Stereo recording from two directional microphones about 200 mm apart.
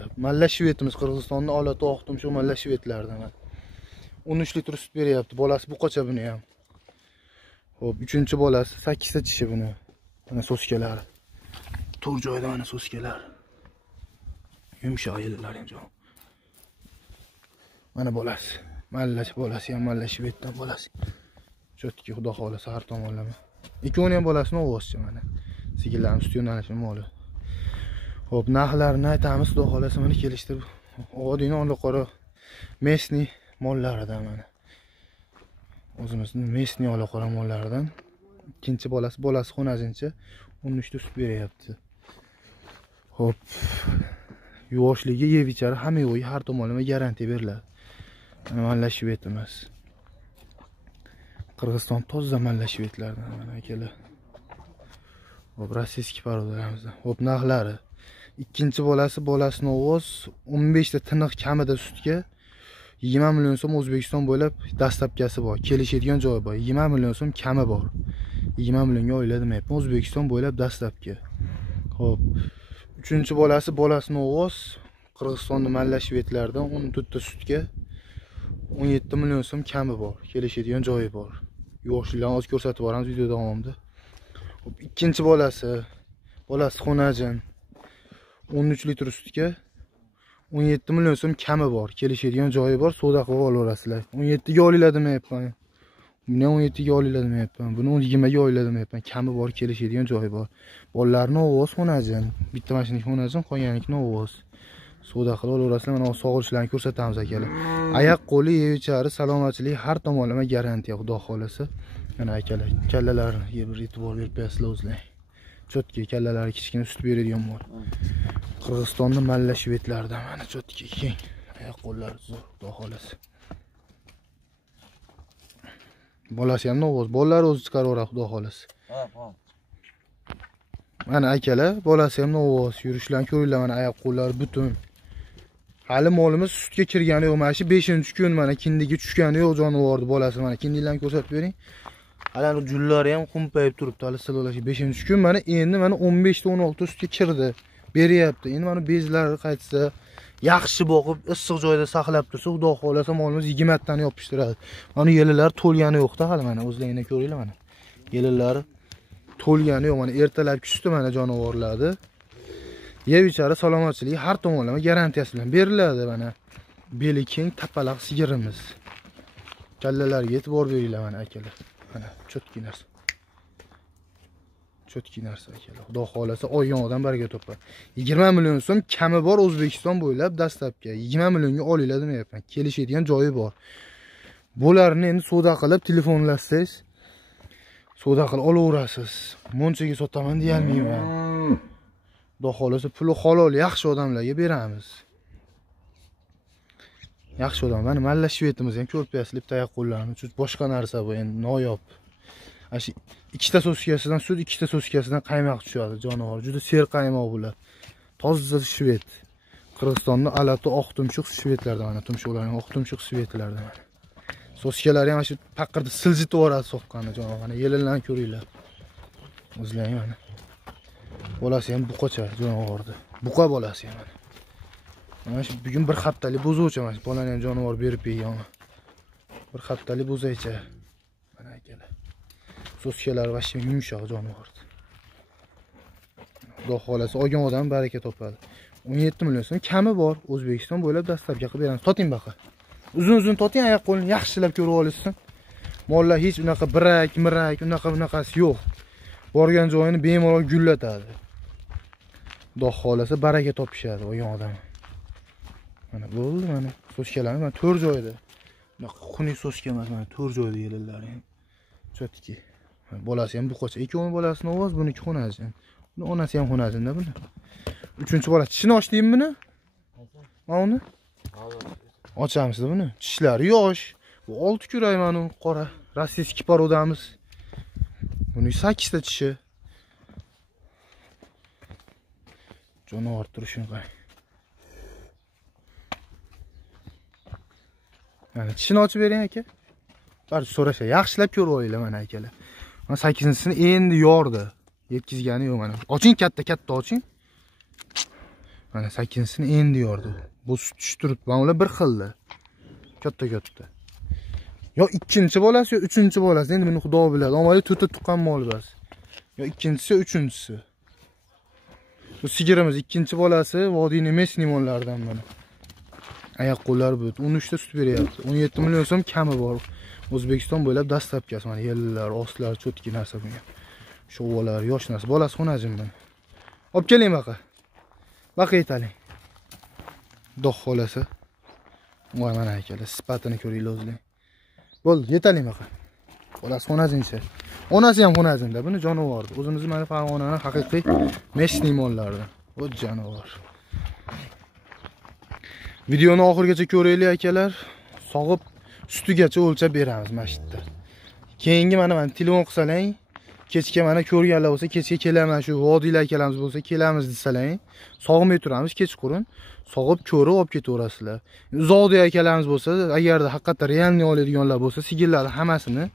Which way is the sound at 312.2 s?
5° left (ahead or behind).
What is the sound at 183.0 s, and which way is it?
Speech, centre (ahead or behind).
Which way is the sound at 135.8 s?
5° left (ahead or behind).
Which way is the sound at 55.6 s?
5° left (ahead or behind).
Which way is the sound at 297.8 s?
20° left (ahead or behind).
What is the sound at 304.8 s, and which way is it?
Speech, 15° left (ahead or behind).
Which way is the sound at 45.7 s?
5° left (ahead or behind).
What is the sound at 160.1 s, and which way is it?
Speech, 5° left (ahead or behind).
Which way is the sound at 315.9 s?
5° left (ahead or behind).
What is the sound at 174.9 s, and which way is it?
Speech, centre (ahead or behind).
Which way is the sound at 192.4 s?
5° left (ahead or behind).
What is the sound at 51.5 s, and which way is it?
Speech, 10° left (ahead or behind).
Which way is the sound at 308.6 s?
10° left (ahead or behind).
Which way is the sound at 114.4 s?
Centre (ahead or behind).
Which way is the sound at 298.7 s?
Centre (ahead or behind).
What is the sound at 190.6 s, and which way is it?
Speech, 40° left (ahead or behind).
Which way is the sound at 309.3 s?
Centre (ahead or behind).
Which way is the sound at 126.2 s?
5° left (ahead or behind).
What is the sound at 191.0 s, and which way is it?
Moo, 55° left (ahead or behind).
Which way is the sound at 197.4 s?
5° left (ahead or behind).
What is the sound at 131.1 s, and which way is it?
Speech, centre (ahead or behind).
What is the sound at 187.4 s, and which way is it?
Speech, 5° left (ahead or behind).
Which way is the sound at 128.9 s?
15° left (ahead or behind).